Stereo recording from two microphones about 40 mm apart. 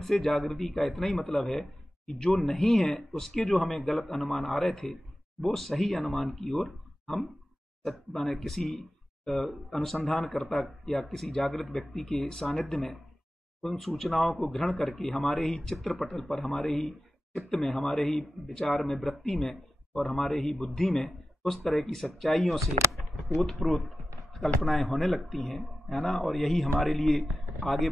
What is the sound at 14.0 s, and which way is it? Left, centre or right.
A man's voice, centre.